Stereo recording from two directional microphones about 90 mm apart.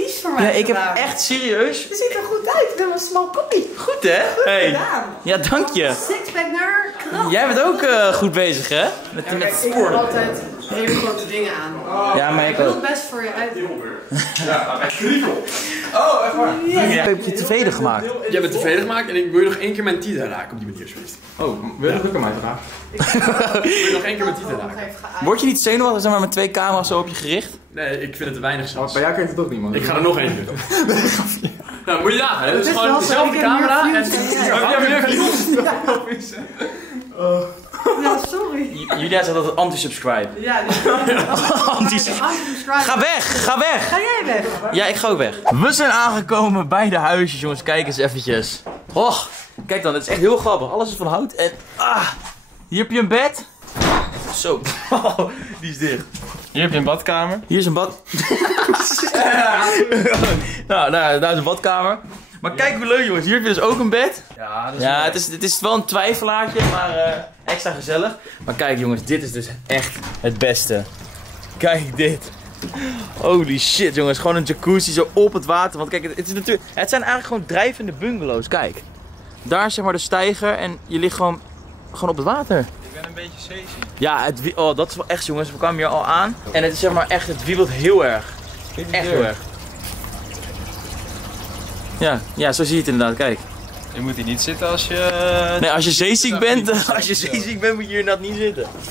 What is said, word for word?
voor mij. Ja, ik gedaan. heb echt serieus. Het ziet er goed uit. Ik wil een small koppie. Goed hè? Goed hey. gedaan. Ja, dank je. Sixpack naar krap. Jij bent ook uh, goed bezig hè? Met, ja, met kijk, sport. Ik heb altijd hele grote dingen aan. Oh. Ja, maar ik wil het best voor je uit. Ja, echt kriekel. Oh, echt waar. Ja. Ja. Heb je tevreden gemaakt? Jij bent tevreden gemaakt en ik wil je nog één keer mijn Tita raken op die manier geweest. Oh, wil je nog ook aan mij raken? Ik wil je nog één keer mijn Tita raken. Word je niet zenuwachtig zeg maar, met twee camera's zo op je gericht? Nee, ik vind het te weinig zelfs. Oh, bij jou kent het toch niet man? Ik ga er nog één doen. Nou, moet je nagaan, hè? Het is gewoon dezelfde camera en... Ja, oh. Ja, sorry. Julia zegt dat het anti-subscribe. Ja, anti-subscribe. Ga weg, ga weg. Ga jij weg? Ja, ik ga ook weg. We zijn aangekomen bij de huisjes, jongens. Kijk eens eventjes. Oh, kijk dan, het is echt heel grappig. Alles is van hout en... Ah, hier heb je een bed. Zo, oh, die is dicht. Hier heb je een badkamer. Hier is een bad... nou, daar, daar is een badkamer. Maar kijk hoe leuk jongens, hier heb je dus ook een bed. Ja, dat is ja het, is, het is wel een twijfelaartje, maar uh, extra gezellig. Maar kijk jongens, dit is dus echt het beste. Kijk dit. Holy shit jongens, gewoon een jacuzzi zo op het water. Want kijk, het, is natuurlijk, het zijn eigenlijk gewoon drijvende bungalows, kijk. Daar is zeg maar de steiger en je ligt gewoon, gewoon op het water. Ik ben een beetje zeeziek. Ja, het, oh, dat is wel echt jongens, we kwamen hier al aan. En het is zeg maar echt, het wiebelt heel erg. Echt heel erg. Ja, ja, zo zie je het inderdaad, kijk. Je moet hier niet zitten als je... Nee, als je zeeziek bent, als je zeeziek bent moet je hier inderdaad niet zitten.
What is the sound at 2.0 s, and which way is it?
Speech, 40° left (ahead or behind).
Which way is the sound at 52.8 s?
5° left (ahead or behind).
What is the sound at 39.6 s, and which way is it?
A man's voice, centre (ahead or behind).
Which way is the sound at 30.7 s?
40° left (ahead or behind).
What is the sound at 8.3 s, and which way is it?
Speech, 25° left (ahead or behind).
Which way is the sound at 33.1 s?
5° right (ahead or behind).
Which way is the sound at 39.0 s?
Centre (ahead or behind).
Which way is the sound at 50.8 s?
20° left (ahead or behind).